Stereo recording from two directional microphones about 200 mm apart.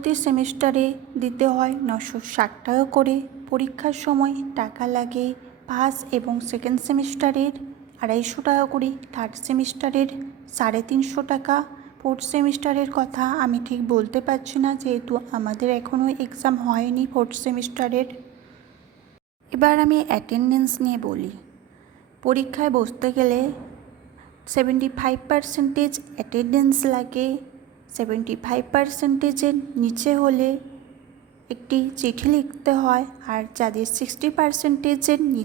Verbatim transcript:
প্রতি সেমিস্টারে দিতে হয় নশো ষাট টাকা করে, পরীক্ষার সময় টাকা লাগে। ফার্স্ট এবং সেকেন্ড সেমিস্টারের আড়াইশো টাকা করে, থার্ড সেমিস্টারের সাড়ে তিনশো টাকা। ফোর্থ সেমিস্টারের কথা আমি ঠিক বলতে পারছি না, যেহেতু আমাদের এখনও এক্সাম হয়নি ফোর্থ সেমিস্টারের। এবার আমি অ্যাটেন্ডেন্স নিয়ে বলি। পরীক্ষায় বসতে গেলে সেভেন্টি ফাইভ পার্সেন্টেজ অ্যাটেন্ডেন্স লাগে। সেভেন্টি ফাইভ পার্সেন্টেজের নিচে হলে একটি চিঠি লিখতে হয়, আর যাদের সিক্সটি পার্সেন্টেজের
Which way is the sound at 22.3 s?
40° right (ahead or behind).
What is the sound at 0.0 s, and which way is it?
A woman's voice, 40° right (ahead or behind).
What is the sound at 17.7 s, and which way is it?
A woman's voice, 40° right (ahead or behind).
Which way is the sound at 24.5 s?
40° right (ahead or behind).